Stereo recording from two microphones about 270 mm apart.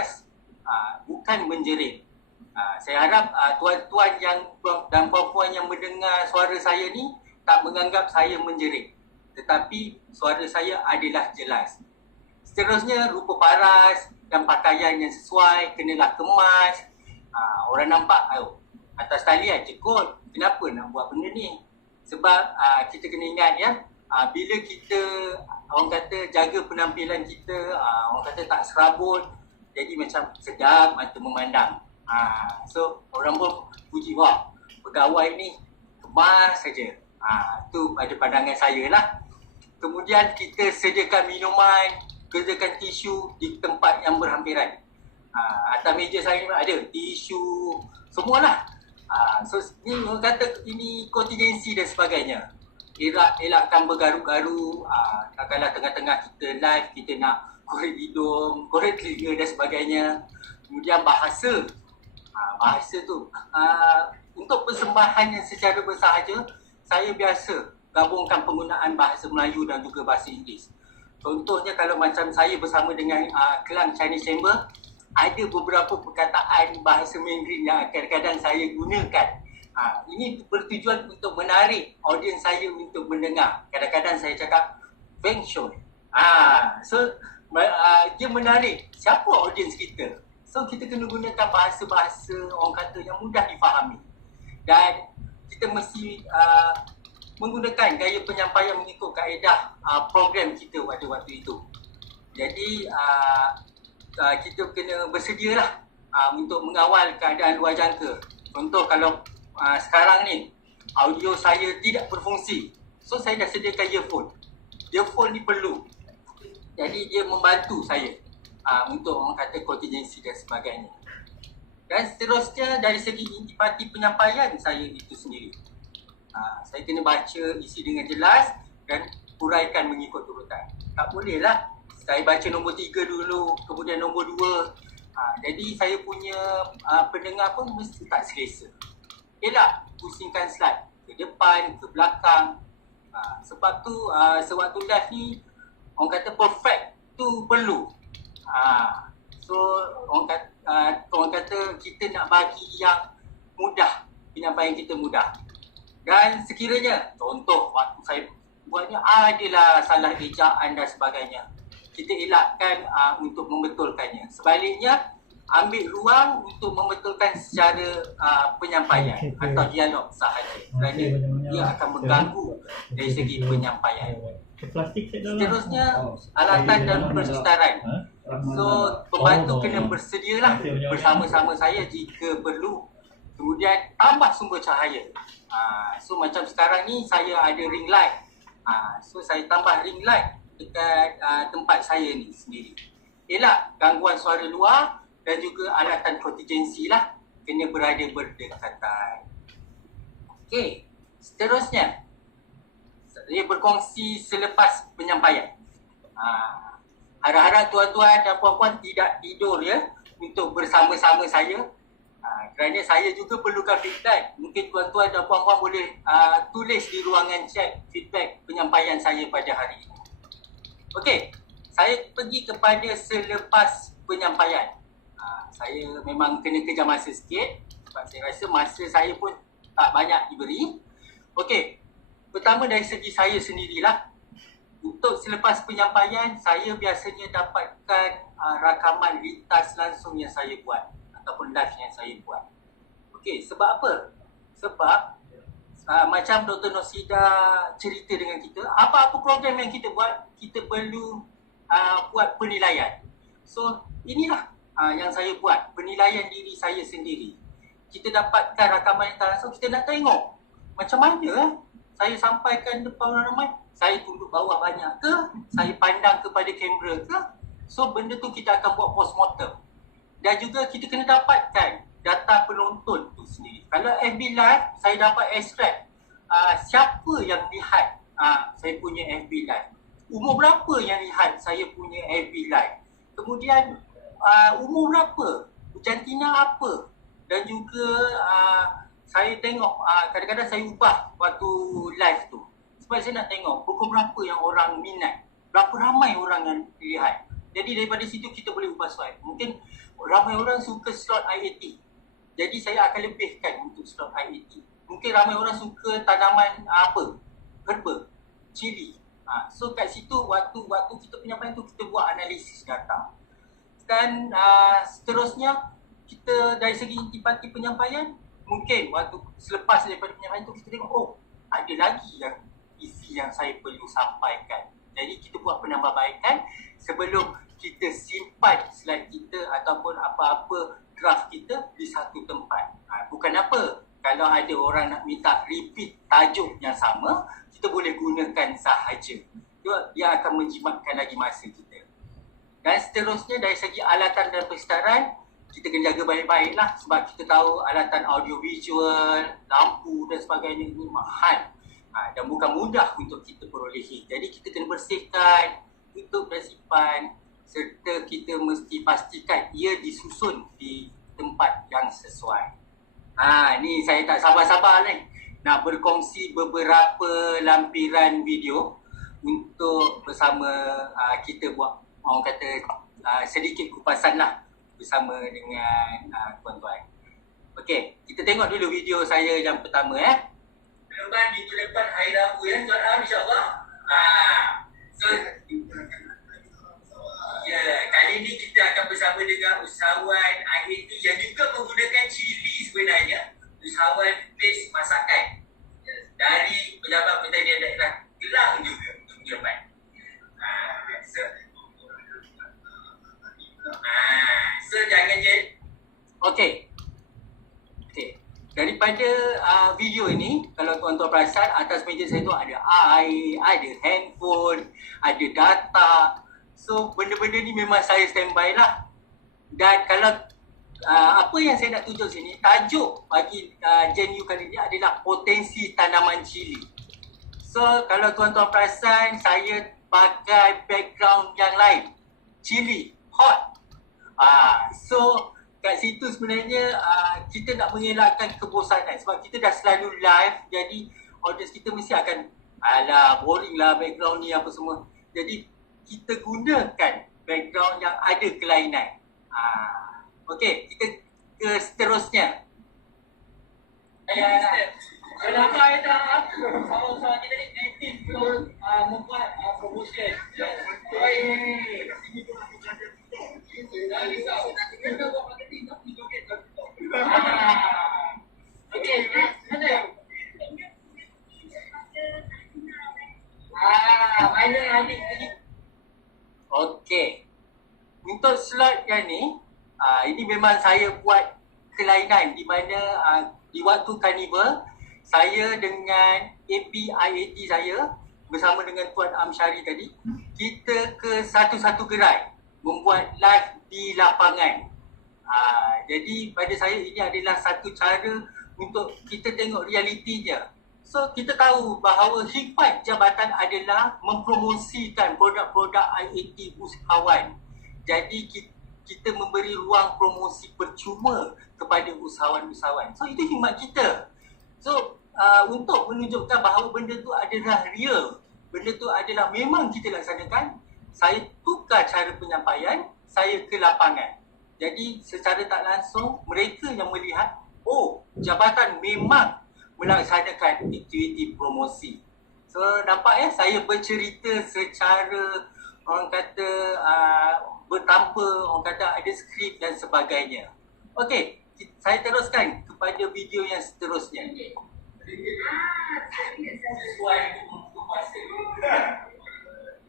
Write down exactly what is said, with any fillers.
uh, bukan menjerit. Uh, saya harap uh, tuan-tuan yang dan puan-puan yang mendengar suara saya ni tak menganggap saya menjerit, tetapi suara saya adalah jelas. Seterusnya, rupa paras dan pakaian yang sesuai, kenalah kemas. Uh, orang nampak, oh, atas talian cekut, kenapa nak buat benda ni? Sebab uh, kita kena ingat ya, uh, bila kita, orang kata jaga penampilan kita, uh, orang kata tak serabut, jadi macam sedap mata memandang. Uh, so orang pun puji, wah pegawai ni kemas saja. Uh, tu pada pandangan saya lah. Kemudian kita sediakan minuman, sediakan tisu di tempat yang berhampiran. Uh, atas meja saya ni ada tisu, semualah. Uh, so ni orang kata ini kontingensi dan sebagainya. Elak, elakkan bergaru-garu. Uh, tak kalah tengah-tengah kita live, kita nak korek hidung, korek telinga dan sebagainya. Kemudian bahasa. Uh, bahasa tu. Uh, untuk persembahan yang secara bersahaja, saya biasa gabungkan penggunaan bahasa Melayu dan juga bahasa Inggeris. Contohnya kalau macam saya bersama dengan uh, Kelang Chinese Chamber, ada beberapa perkataan bahasa Mandarin yang kadang-kadang saya gunakan. Ha, ini bertujuan untuk menarik audiens saya untuk mendengar. Kadang-kadang saya cakap Feng Shui. Ha, so uh, dia menarik siapa audiens kita. So kita kena gunakan bahasa-bahasa orang kata yang mudah difahami. Dan kita mesti uh, menggunakan gaya penyampaian mengikut kaedah uh, program kita pada waktu itu. Jadi uh, uh, kita kena bersedialah uh, untuk mengawal keadaan luar jangka. Contoh kalau uh, sekarang ni audio saya tidak berfungsi, so saya dah sediakan earphone. Earphone ni perlu. Jadi dia membantu saya uh, untuk orang kata kontingensi dan sebagainya. Dan seterusnya dari segi intipati penyampaian saya itu sendiri. Uh, saya kena baca isi dengan jelas dan huraikan mengikut urutan. Tak bolehlah saya baca nombor tiga dulu, kemudian nombor dua. Uh, jadi saya punya uh, pendengar pun mesti tak selesa. Elak pusingkan slide ke depan, ke belakang. Uh, sebab tu uh, sewaktu live ni orang kata perfect tu perlu. Uh, so orang kata, uh, orang kata kita nak bagi yang mudah, penyampaian kita mudah. Dan sekiranya contoh waktu saya buatnya adalah salah ejaan dan sebagainya, kita elakkan uh, untuk membetulkannya. Sebaliknya ambil ruang untuk membetulkan secara uh, penyampaian okay, okay. atau dialog sahaja. Kerana okay, dia akan mengganggu okay. dari segi penyampaian. Seterusnya alatan dan persetaraan. So pembantu kena bersedialah bersama-sama saya jika perlu. Kemudian tambah sumber cahaya. Uh, so macam sekarang ni saya ada ring light. Uh, so saya tambah ring light dekat uh, tempat saya ni sendiri. Elak gangguan suara luar dan juga alatan kontingensi lah kena berada berdekatan. Okey, seterusnya saya berkongsi selepas penyampaian. Uh, harap-harap tuan-tuan dan puan-puan tidak tidur ya untuk bersama-sama saya. Uh, kerana saya juga perlukan feedback. Mungkin tuan-tuan dan puan-puan boleh uh, tulis di ruangan chat feedback penyampaian saya pada hari ini. Okey, saya pergi kepada selepas penyampaian. Uh, saya memang kena kejar masa sikit sebab saya rasa masa saya pun tak banyak diberi. Okey, pertama dari segi saya sendirilah. Untuk selepas penyampaian, saya biasanya dapatkan uh, rakaman rintas langsung yang saya buat ataupun live yang saya buat. Okey, sebab apa? Sebab uh, macam Doktor Nosida cerita dengan kita, apa-apa program yang kita buat, kita perlu uh, buat penilaian. So, inilah uh, yang saya buat, penilaian diri saya sendiri. Kita dapatkan rakaman yang langsung, kita nak tengok macam mana saya sampaikan depan orang ramai. Saya tunduk bawah banyak ke? Saya pandang kepada kamera ke? So, benda tu kita akan buat postmortem. Dan juga kita kena dapatkan data penonton tu sendiri. Kalau F B Live, saya dapat extract uh, siapa yang lihat uh, saya punya F B Live. Umur berapa yang lihat saya punya F B Live. Kemudian uh, umur berapa, jantina apa. Dan juga uh, saya tengok, uh, kadang-kadang saya ubah waktu live tu. Sebab saya nak tengok pukul berapa yang orang minat, berapa ramai orang yang lihat. Jadi daripada situ kita boleh ubah slot. Mungkin ramai orang suka slot I A T. Jadi saya akan lebihkan untuk slot I A T. Mungkin ramai orang suka tanaman apa? Herba, cili. Ha, so kat situ waktu-waktu kita penyampaian tu kita buat analisis data. Dan uh, seterusnya kita dari segi intipati penyampaian, mungkin waktu selepas daripada penyampaian tu kita tengok, oh ada lagi yang isi yang saya perlu sampaikan. Jadi kita buat penambahbaikan sebelum kita simpan slide kita ataupun apa-apa draft kita di satu tempat. Ha, bukan apa, kalau ada orang nak minta repeat tajuk yang sama, kita boleh gunakan sahaja. Dia akan menjimatkan lagi masa kita. Dan seterusnya dari segi alatan dan pensiaran, kita kena jaga baik-baiklah sebab kita tahu alatan audio visual, lampu dan sebagainya ini mahal. Ha, dan bukan mudah untuk kita perolehi. Jadi kita kena bersihkan, tutup dan simpan, serta kita mesti pastikan ia disusun di tempat yang sesuai. Ha, ni saya tak sabar-sabar ni nak berkongsi beberapa lampiran video untuk bersama uh, kita buat, orang kata uh, sedikit kupasan lah bersama dengan uh, tuan-tuan. Okey, kita tengok dulu video saya yang pertama eh. Lepas minggu depan hari Rabu ya, Tuan Am, insyaAllah. Haa. So, ya, kali ni kita akan bersama dengan usahawan I A T yang juga menggunakan cili sebenarnya. Usahawan base masakan. Ya, dari Pejabat Pertanian Daerah Kelang juga minggu depan. Haa. So, haa. So, jangan je. Okey. Okey. Daripada uh, video ini, kalau tuan-tuan perasan, atas meja saya tu ada air, ada handphone, ada data. So, benda-benda ni memang saya standby lah. Dan kalau uh, apa yang saya nak tunjuk sini, tajuk bagi uh, Gen U kali ni adalah potensi tanaman cili. So, kalau tuan-tuan perasan, saya pakai background yang lain. Cili, hot. Uh, so, kat situ sebenarnya uh, kita nak mengelakkan kebosanan sebab kita dah selalu live, jadi audience kita mesti akan alah boring lah background ni apa semua. Jadi kita gunakan background yang ada kelainan. Uh, Okey, kita ke seterusnya. Kenapa saya tak aku sama-sama kita ni aktif untuk uh, membuat uh, promotion. Baik. Dah risau. Kita buat marketing tapi joget tak. Okey, mana? Ah, mana adik tadi? Okey. Untuk slide yang ni, uh, ini memang saya buat kelainan di mana uh, di waktu karnival saya dengan A P I A T saya bersama dengan Tuan Amsyari tadi, kita ke satu-satu gerai membuat live di lapangan. Ha, jadi pada saya ini adalah satu cara untuk kita tengok realitinya. So kita tahu bahawa hikmat jabatan adalah mempromosikan produk-produk I A T usahawan. Jadi kita memberi ruang promosi percuma kepada usahawan-usahawan. So itu hikmat kita. So uh, untuk menunjukkan bahawa benda tu adalah real, benda tu adalah memang kita laksanakan, saya tukar cara penyampaian saya ke lapangan. Jadi secara tak langsung mereka yang melihat, oh jabatan memang melaksanakan aktiviti promosi. So nampak ya, saya bercerita secara orang kata uh, bertanpa, orang kata ada skrip dan sebagainya. Okey, saya teruskan kepada video yang seterusnya. Sesuai untuk masa.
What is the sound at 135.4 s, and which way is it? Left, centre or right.
Speech, left.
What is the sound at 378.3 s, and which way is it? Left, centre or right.
Speech, left.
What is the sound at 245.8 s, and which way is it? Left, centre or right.
A woman's voice, left.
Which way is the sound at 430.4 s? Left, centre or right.
Left.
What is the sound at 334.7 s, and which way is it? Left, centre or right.
Speech, left.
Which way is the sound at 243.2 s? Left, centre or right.
Left.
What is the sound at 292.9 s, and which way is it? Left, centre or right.
A man's voice, left.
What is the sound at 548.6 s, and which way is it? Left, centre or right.
Synthetic singing, left.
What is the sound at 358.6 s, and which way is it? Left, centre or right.
Speech, left.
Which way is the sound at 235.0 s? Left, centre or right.
Left.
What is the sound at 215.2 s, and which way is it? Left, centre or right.
Speech, left.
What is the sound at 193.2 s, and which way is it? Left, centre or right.
Speech, left.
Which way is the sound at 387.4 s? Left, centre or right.
Left.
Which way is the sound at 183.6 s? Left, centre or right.
Left.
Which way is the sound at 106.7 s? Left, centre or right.
Left.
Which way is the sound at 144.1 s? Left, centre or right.
Left.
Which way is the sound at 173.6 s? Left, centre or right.
Left.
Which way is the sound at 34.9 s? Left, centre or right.
Left.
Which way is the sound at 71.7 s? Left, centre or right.
Left.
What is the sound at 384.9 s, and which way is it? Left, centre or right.
Hiccup, left.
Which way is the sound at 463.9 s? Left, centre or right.
Left.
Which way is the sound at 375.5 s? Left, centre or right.
Left.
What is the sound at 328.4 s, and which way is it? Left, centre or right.
A man's voice, left.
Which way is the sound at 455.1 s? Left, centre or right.
Left.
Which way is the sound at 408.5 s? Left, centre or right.
Left.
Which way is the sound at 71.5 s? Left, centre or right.
Left.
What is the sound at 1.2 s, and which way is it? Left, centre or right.
Speech, left.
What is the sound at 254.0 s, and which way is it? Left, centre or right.
A woman's voice, left.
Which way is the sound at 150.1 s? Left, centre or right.
Left.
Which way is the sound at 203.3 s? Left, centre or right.
Left.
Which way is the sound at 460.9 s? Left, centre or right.
Left.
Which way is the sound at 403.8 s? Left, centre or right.
Left.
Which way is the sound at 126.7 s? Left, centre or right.
Left.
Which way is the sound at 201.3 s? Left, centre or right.
Left.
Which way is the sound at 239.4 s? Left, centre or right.
Left.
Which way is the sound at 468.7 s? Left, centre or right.
Left.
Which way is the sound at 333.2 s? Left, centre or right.
Left.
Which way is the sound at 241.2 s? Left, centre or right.
Left.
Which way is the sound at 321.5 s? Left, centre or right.
Left.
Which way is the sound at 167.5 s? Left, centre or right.
Left.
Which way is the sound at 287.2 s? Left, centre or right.
Left.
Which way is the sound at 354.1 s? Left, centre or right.
Left.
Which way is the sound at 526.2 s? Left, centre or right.
Left.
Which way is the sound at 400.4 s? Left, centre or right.
Left.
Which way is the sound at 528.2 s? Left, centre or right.
Left.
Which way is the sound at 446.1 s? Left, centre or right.
Left.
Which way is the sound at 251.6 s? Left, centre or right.
Left.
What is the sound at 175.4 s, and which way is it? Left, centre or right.
Speech, left.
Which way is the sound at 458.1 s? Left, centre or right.
Left.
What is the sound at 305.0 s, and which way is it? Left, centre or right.
A man's voice, left.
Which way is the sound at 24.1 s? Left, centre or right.
Left.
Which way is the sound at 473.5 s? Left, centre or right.
Left.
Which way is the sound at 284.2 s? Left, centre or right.
Left.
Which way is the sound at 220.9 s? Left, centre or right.
Left.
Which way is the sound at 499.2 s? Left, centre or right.
Left.